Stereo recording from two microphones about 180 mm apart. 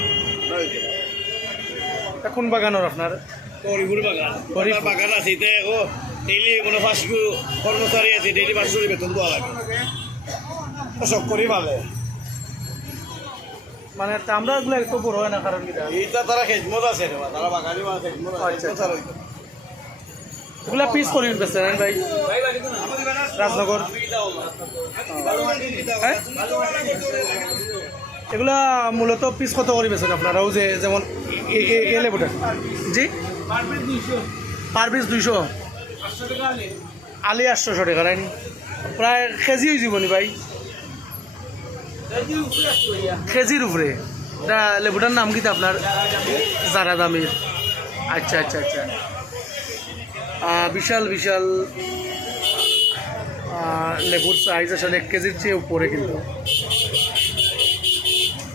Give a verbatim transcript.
কোন বাগানৰ আপোনাৰ? কৰিগুৰ বাগান। কৰি বাগান আছে এতিয়া আকৌ ডেইলি মানে পাঁচশ কৰ্মচাৰী আছে, ডেইলি পাঁচশ বেতন পোৱা লাগে। চব কৰি পালে মানে আমরা এগুলো একটু বড় হয় না, কারণ কি এইটা তারা খেজমত আছে, তারা বাগানি বা খেজমত আছে। এগুলা পিস করে বেচছেন ভাই? রাজনগর এগুলা মূলত পিস কত করে বেচেন আপনারাও? যে যেমন এ লেবুটা জি পার পিস দুইশো, আলি আটশোশো টাকা নাইনি, প্রায় কেজি হয়ে যাবনি ভাই? কেজির উপরে। এটা লেবুটার নাম কি আপনার? জারা দামির। আচ্ছা আচ্ছা আচ্ছা, বিশাল বিশাল লেবুর সাইজ আসলে এক কেজির চেয়ে উপরে কিন্তু।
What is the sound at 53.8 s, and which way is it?
Speech, 10° right (ahead or behind).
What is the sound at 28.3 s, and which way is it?
A man's voice, 10° right (ahead or behind).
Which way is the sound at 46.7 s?
10° right (ahead or behind).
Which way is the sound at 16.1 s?
25° right (ahead or behind).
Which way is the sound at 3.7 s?
55° right (ahead or behind).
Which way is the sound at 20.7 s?
10° right (ahead or behind).